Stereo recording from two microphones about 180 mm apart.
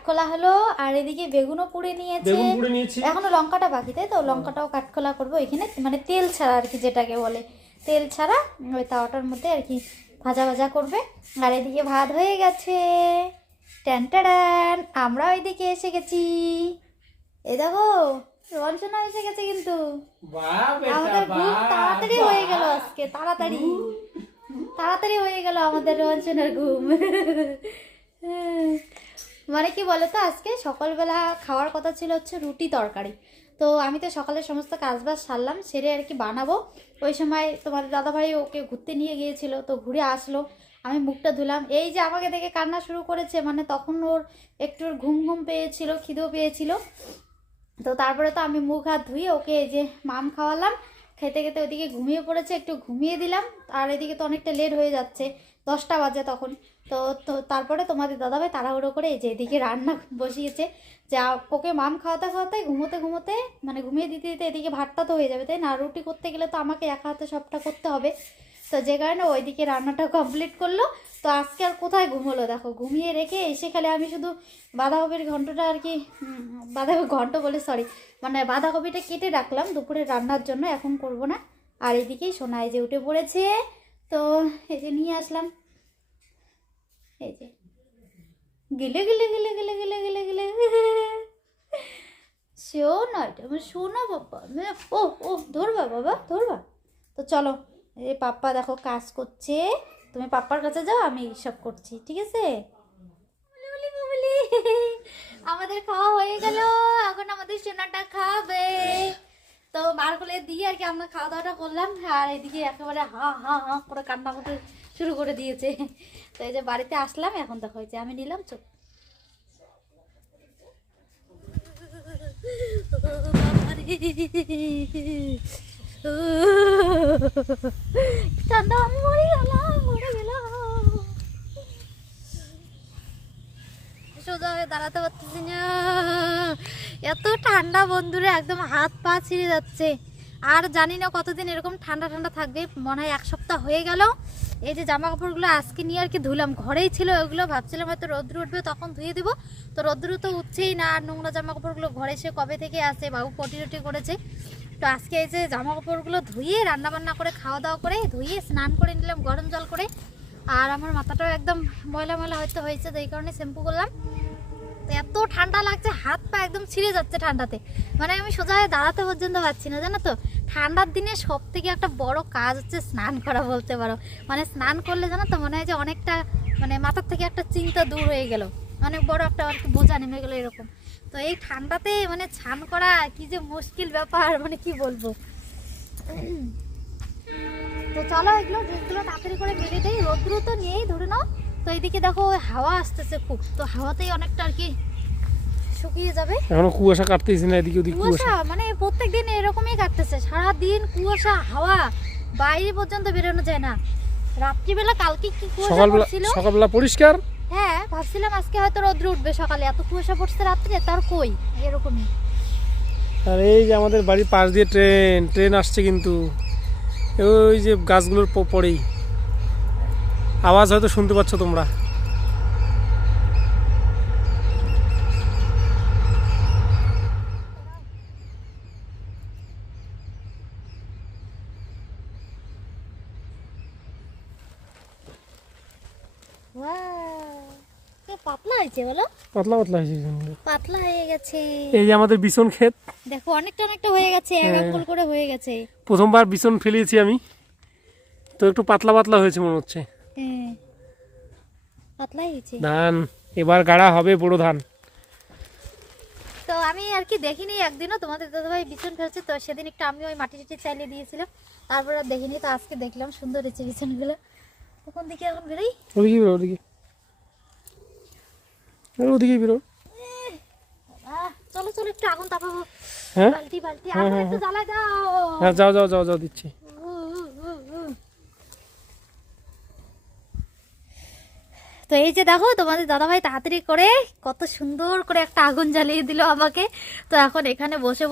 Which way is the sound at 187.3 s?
65° right (ahead or behind).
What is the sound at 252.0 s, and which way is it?
A woman's voice, 40° left (ahead or behind).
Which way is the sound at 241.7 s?
10° right (ahead or behind).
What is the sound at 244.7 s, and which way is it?
A woman's voice, 40° left (ahead or behind).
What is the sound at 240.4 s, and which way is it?
Speech, 65° left (ahead or behind).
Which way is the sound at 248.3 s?
5° right (ahead or behind).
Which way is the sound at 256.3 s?
5° left (ahead or behind).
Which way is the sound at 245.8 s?
5° right (ahead or behind).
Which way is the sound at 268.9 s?
Centre (ahead or behind).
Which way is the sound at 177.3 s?
Centre (ahead or behind).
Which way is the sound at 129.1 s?
5° right (ahead or behind).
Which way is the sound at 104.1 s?
5° right (ahead or behind).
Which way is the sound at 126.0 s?
Centre (ahead or behind).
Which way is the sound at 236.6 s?
15° left (ahead or behind).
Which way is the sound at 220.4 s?
Centre (ahead or behind).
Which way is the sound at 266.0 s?
5° right (ahead or behind).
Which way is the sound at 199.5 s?
Centre (ahead or behind).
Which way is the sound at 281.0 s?
10° left (ahead or behind).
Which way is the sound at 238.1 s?
30° left (ahead or behind).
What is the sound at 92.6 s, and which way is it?
Speech, centre (ahead or behind).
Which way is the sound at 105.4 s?
5° right (ahead or behind).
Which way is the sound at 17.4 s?
15° left (ahead or behind).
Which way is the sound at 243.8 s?
35° left (ahead or behind).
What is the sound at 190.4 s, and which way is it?
Speech, 10° left (ahead or behind).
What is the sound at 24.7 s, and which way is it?
A child's voice, 10° left (ahead or behind).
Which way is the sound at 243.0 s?
30° left (ahead or behind).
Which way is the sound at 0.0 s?
Centre (ahead or behind).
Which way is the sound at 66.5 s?
5° left (ahead or behind).